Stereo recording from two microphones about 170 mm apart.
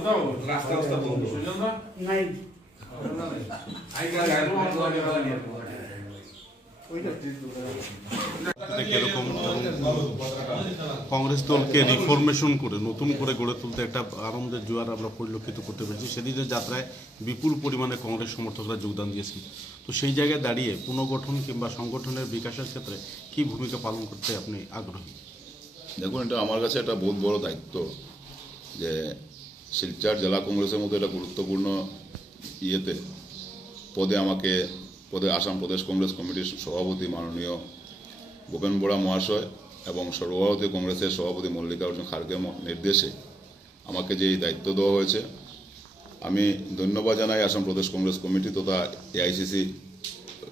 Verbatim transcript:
রাস্তা রাস্তা বন্ধ সুজন না নাই আই গাড়ি বন্ধ করে নিয়ে এরকম কংগ্রেস দলকে রিফরমেশন করে নতুন করে গড়ে তুলতে একটা আনন্দের জোয়ার আমরা পরিলক্ষিত করতে পেরেছি। সেদিনের যাত্রায় বিপুল পরিমাণে কংগ্রেস সমর্থকরা যোগদান দিয়েছেন। তো সেই জায়গায় দাঁড়িয়ে পুনর্গঠন কিংবা সংগঠনের বিকাশের ক্ষেত্রে কি ভূমিকা পালন করতে আপনি আগ্রহী? দেখুন, এটা আমার কাছে একটা বহুত বড় দায়িত্ব যে শিলচর জেলা কংগ্রেসের মধ্যে একটা গুরুত্বপূর্ণ ইয়েতে পদে আমাকে পদে আসাম প্রদেশ কংগ্রেস কমিটির সভাপতি মাননীয় ভূপেন বরা মহাশয় এবং সর্বভারতীয় কংগ্রেসের সভাপতি মল্লিকার্জুন খাড়গের নির্দেশে আমাকে যে এই দায়িত্ব দেওয়া হয়েছে, আমি ধন্যবাদ জানাই আসাম প্রদেশ কংগ্রেস কমিটি তথা এআইসিসি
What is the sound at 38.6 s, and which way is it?
A man's voice, 5° left (ahead or behind).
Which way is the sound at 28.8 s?
10° left (ahead or behind).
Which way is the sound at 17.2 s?
15° left (ahead or behind).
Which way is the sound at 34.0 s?
5° left (ahead or behind).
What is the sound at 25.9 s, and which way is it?
A man's voice, centre (ahead or behind).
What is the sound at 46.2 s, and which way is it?
A man's voice, 10° left (ahead or behind).